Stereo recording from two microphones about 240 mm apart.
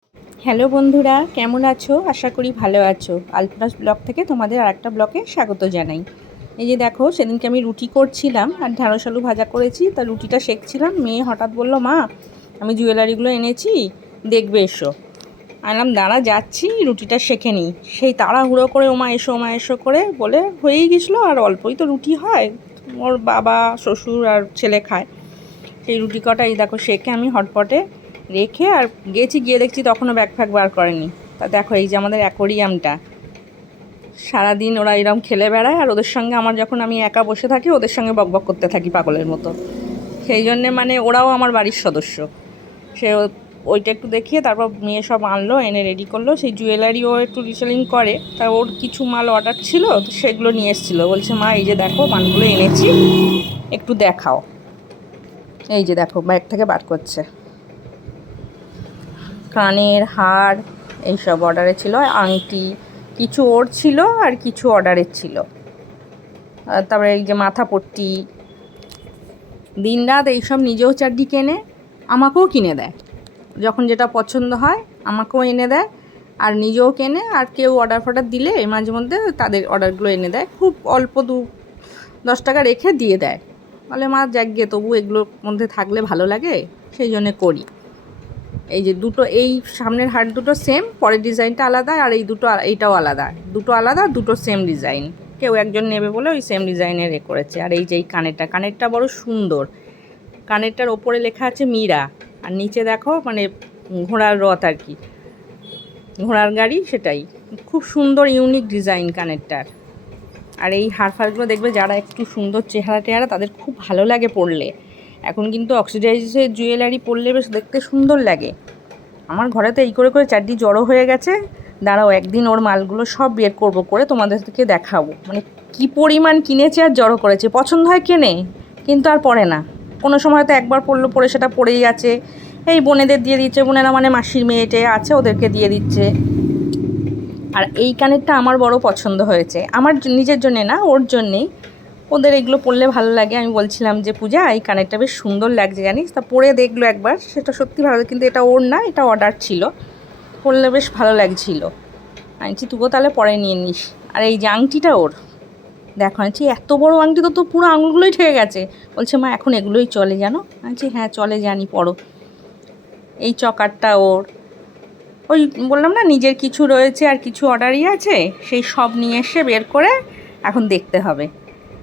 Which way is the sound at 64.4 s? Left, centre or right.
Centre.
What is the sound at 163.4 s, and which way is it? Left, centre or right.
Speech, centre.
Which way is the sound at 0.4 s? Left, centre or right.
Left.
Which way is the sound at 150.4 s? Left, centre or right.
Centre.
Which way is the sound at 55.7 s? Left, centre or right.
Centre.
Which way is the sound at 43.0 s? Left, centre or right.
Centre.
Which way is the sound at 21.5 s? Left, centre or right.
Centre.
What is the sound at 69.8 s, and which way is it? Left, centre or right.
A woman's voice, centre.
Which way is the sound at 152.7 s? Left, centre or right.
Centre.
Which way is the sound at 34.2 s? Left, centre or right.
Centre.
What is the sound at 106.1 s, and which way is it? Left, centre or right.
Speech, centre.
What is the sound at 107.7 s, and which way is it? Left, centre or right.
A woman's voice, centre.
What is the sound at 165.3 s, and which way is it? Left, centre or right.
Speech, centre.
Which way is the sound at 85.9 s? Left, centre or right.
Centre.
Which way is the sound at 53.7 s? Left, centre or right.
Left.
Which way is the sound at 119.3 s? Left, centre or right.
Centre.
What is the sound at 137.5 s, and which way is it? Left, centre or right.
A woman's voice, centre.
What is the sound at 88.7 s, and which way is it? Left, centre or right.
Speech, centre.